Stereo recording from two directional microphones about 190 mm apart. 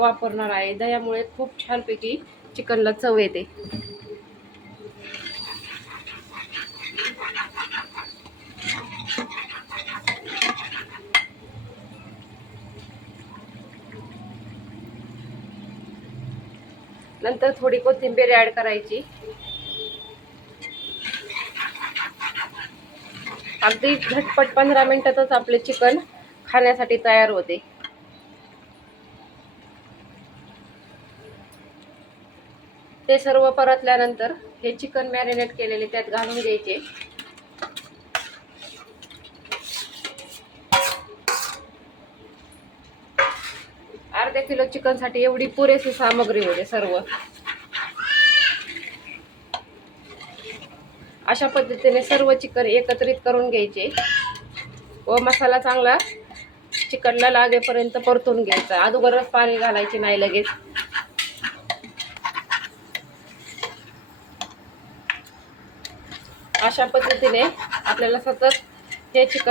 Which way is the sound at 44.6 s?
10° right (ahead or behind).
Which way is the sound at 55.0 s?
25° right (ahead or behind).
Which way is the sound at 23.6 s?
25° right (ahead or behind).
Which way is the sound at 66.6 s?
40° right (ahead or behind).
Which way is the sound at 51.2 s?
20° right (ahead or behind).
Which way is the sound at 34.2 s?
20° right (ahead or behind).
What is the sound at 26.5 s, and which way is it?
A woman's voice, 10° right (ahead or behind).